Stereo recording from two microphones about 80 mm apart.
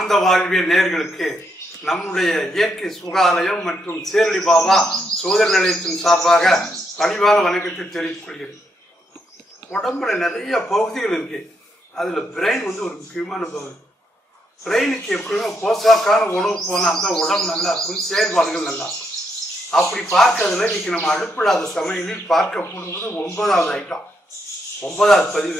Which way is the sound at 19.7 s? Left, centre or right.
Centre.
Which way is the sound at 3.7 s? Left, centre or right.
Left.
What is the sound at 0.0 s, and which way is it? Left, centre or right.
A man's voice, centre.